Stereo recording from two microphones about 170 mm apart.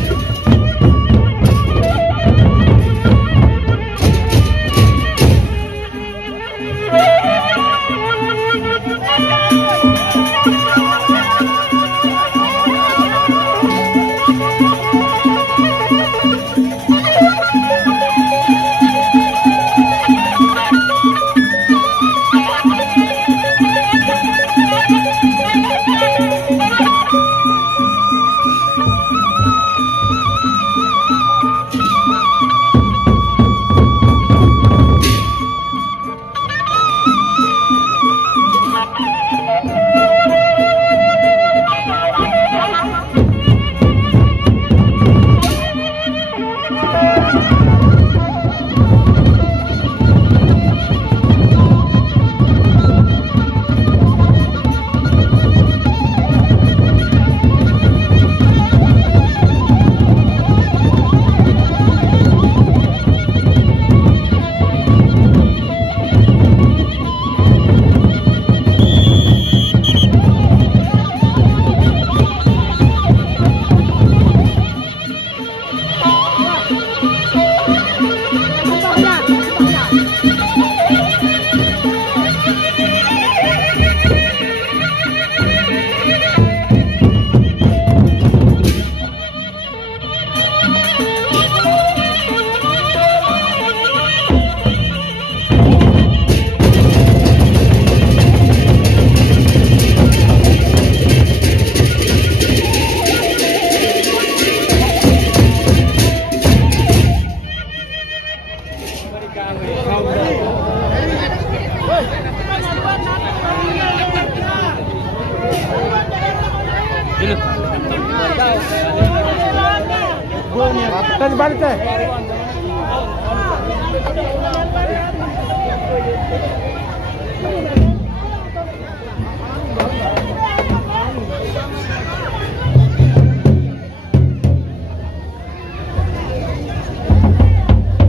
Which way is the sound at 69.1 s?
35° left (ahead or behind).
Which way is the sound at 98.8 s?
60° left (ahead or behind).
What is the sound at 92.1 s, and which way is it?
Music, 35° left (ahead or behind).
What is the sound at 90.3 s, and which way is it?
Music, 30° left (ahead or behind).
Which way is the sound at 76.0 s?
30° left (ahead or behind).